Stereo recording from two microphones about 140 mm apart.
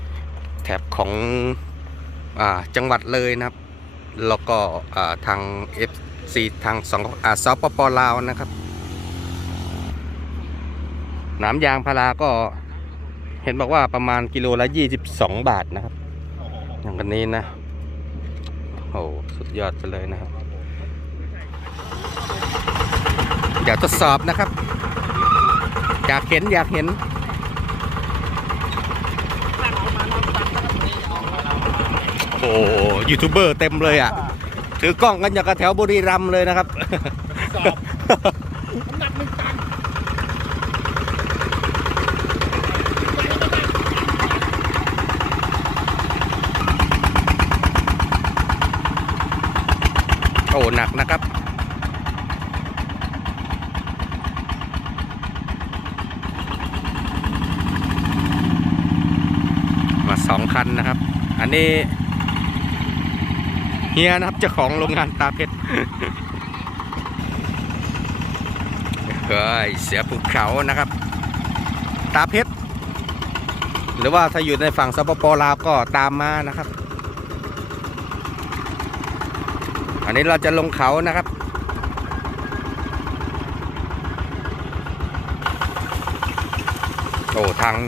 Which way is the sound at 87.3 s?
10° right (ahead or behind).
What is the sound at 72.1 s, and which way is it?
Speech, centre (ahead or behind).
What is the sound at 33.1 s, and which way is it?
Speech, 5° left (ahead or behind).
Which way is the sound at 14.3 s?
25° right (ahead or behind).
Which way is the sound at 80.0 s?
15° right (ahead or behind).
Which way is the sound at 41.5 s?
10° right (ahead or behind).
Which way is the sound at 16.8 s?
10° right (ahead or behind).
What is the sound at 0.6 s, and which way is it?
Speech, 10° right (ahead or behind).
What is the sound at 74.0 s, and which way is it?
Speech, centre (ahead or behind).